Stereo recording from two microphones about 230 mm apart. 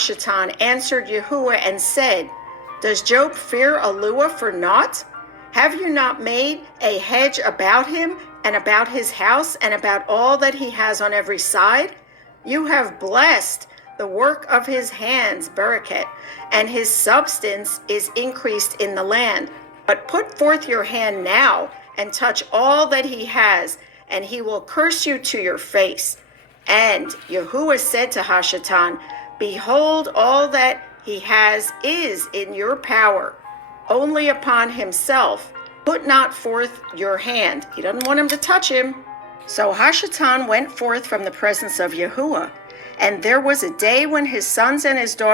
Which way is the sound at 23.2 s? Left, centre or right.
Right.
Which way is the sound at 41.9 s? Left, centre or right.
Centre.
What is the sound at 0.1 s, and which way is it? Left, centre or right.
A woman's voice, centre.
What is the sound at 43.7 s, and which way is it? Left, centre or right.
Speech, centre.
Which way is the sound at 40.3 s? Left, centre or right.
Centre.